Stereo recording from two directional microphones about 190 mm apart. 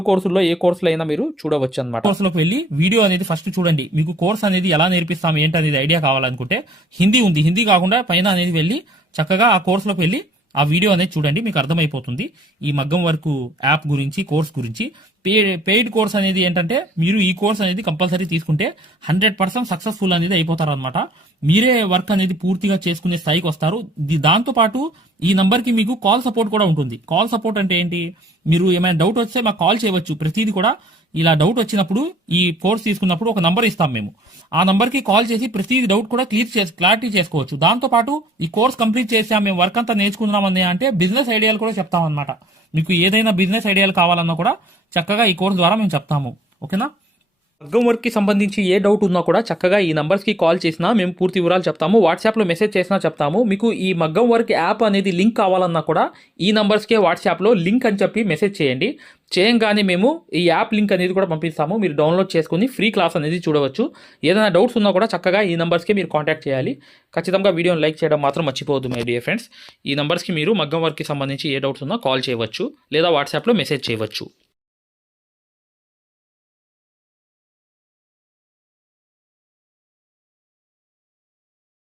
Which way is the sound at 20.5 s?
25° right (ahead or behind).